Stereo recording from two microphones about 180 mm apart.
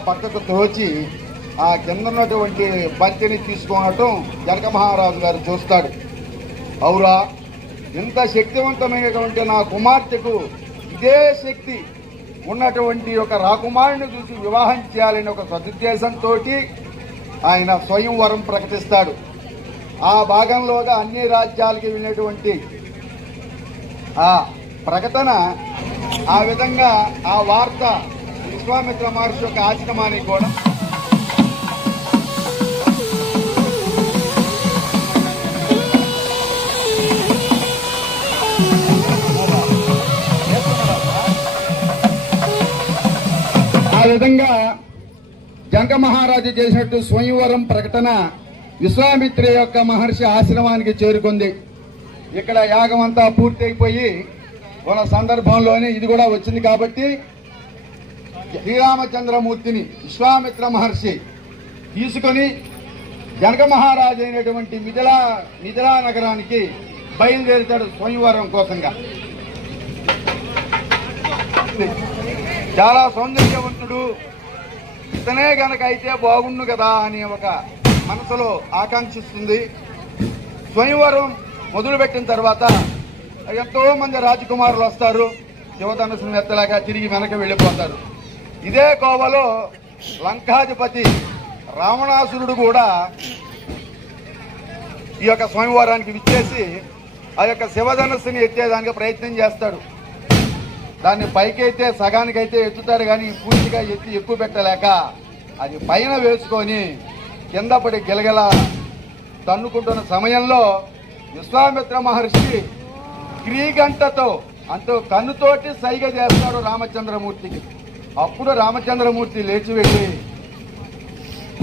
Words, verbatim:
పక్కకు తోచి ఆ కింద ఉన్నటువంటి బంతిని తీసుకోవటం జనక మహారాజు గారు చూస్తాడు. అవురా, ఇంత శక్తివంతమైనటువంటి నా కుమార్తెకు ఇదే శక్తి ఉన్నటువంటి ఒక రాకుమారుని చూసి వివాహం చేయాలని ఒక సదుద్దేశంతో ఆయన స్వయంవరం ప్రకటిస్తాడు. ఆ భాగంలోగా అన్ని రాజ్యాలకి వెళ్ళినటువంటి ఆ ప్రకటన ఆ విధంగా ఆ వార్త విశ్వామిత్ర మహర్షి యొక్క ఆశ్రమానికి కూడా ఆ విధంగా జనక మహారాజు చేసినట్టు స్వయంవరం ప్రకటన విశ్వామిత్ర యొక్క మహర్షి ఆశ్రమానికి చేరుకుంది. ఇక్కడ యాగం అంతా పూర్తయిపోయి ఉన్న సందర్భంలోనే ఇది కూడా వచ్చింది కాబట్టి శ్రీరామచంద్రమూర్తిని విశ్వామిత్ర మహర్షి తీసుకొని జనక మహారాజు అయినటువంటి మిథిలా మిథిలా నగరానికి బయలుదేరుతాడు స్వయంవరం కోసంగా. చాలా సౌందర్యవంతుడు, ఇతనే గనక అయితే బాగుండు కదా అని ఒక మనసులో ఆకాంక్షిస్తుంది. స్వయంవరం మొదలుపెట్టిన తర్వాత ఎంతో మంది రాజకుమారులు వస్తారు, శివధనుసును ఎత్తలాగా తిరిగి వెనక వెళ్ళిపోతారు. ఇదే కోవలో లంకాధిపతి రావణాసురుడు కూడా ఈ యొక్క స్వయంవరానికి విచ్చేసి ఆ యొక్క శివధనుస్సుని ఎత్తేదానికి ప్రయత్నం చేస్తాడు. దాన్ని పైకైతే సగానికైతే ఎత్తుతాడు, కానీ పూర్తిగా ఎత్తి ఎక్కువ పెట్టలేక అది పైన వేసుకొని కింద పడి గిలగిల తన్నుకుంటున్న సమయంలో విశ్వామిత్ర మహర్షి క్రీగంటతో అంటూ కన్నుతోటి సైగ చేస్తాడు రామచంద్రమూర్తికి. అప్పుడు రామచంద్రమూర్తి లేచి వెళ్ళి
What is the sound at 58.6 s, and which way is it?
A man's voice, 55° right (ahead or behind).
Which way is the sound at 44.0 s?
60° right (ahead or behind).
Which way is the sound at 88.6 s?
10° right (ahead or behind).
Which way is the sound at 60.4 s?
55° right (ahead or behind).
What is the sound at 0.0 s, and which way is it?
A man's voice, 20° right (ahead or behind).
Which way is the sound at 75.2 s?
10° right (ahead or behind).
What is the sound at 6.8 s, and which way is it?
A man's voice, 20° right (ahead or behind).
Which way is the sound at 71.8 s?
10° right (ahead or behind).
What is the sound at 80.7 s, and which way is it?
A man's voice, 15° right (ahead or behind).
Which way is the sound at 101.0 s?
10° right (ahead or behind).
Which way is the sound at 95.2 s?
15° left (ahead or behind).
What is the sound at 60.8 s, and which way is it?
A man's voice, 55° right (ahead or behind).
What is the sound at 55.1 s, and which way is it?
A man's voice, 60° right (ahead or behind).